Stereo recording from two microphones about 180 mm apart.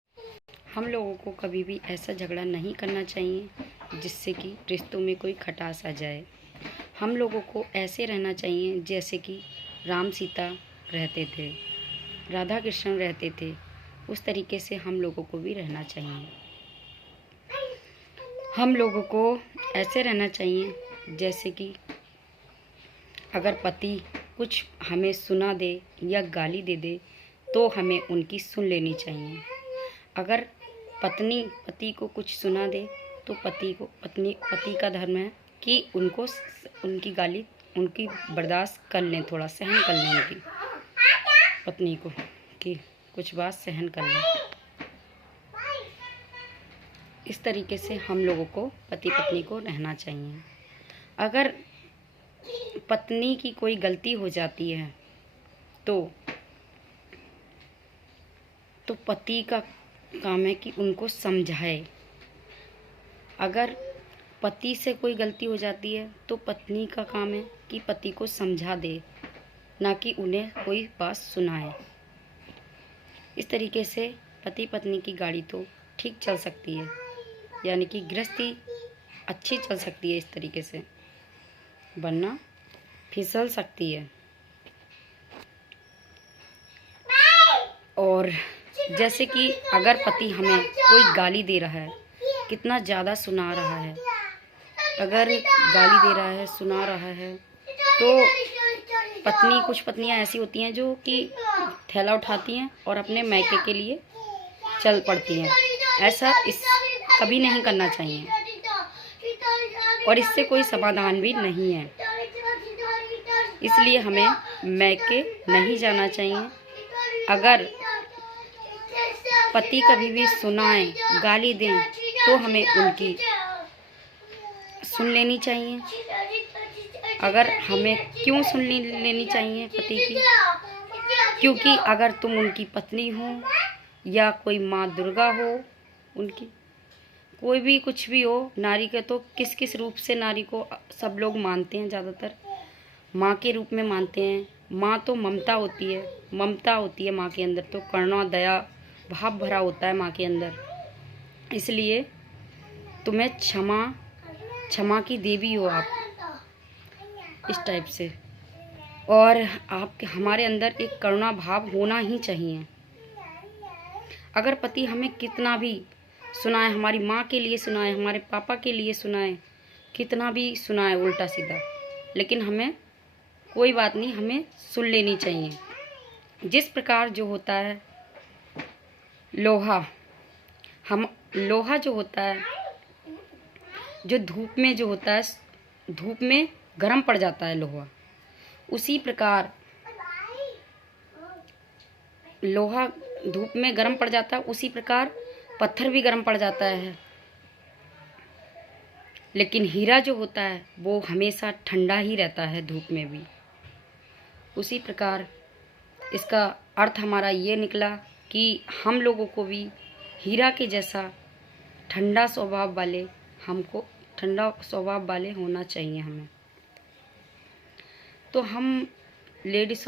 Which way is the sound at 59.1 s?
40° left (ahead or behind).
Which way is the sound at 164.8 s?
5° right (ahead or behind).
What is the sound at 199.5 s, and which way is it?
A woman's voice, 5° right (ahead or behind).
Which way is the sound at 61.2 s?
5° right (ahead or behind).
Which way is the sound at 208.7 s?
5° right (ahead or behind).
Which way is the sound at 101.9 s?
15° right (ahead or behind).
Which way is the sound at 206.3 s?
5° right (ahead or behind).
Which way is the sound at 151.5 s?
10° right (ahead or behind).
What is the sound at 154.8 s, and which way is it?
Speech, 10° right (ahead or behind).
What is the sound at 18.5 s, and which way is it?
Speech, centre (ahead or behind).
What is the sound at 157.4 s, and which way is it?
Speech, 5° right (ahead or behind).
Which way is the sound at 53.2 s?
40° left (ahead or behind).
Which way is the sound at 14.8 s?
5° right (ahead or behind).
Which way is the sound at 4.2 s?
5° right (ahead or behind).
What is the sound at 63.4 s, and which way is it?
A woman's voice, 45° left (ahead or behind).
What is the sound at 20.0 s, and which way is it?
Speech, 40° left (ahead or behind).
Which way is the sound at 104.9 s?
15° right (ahead or behind).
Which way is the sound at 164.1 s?
5° right (ahead or behind).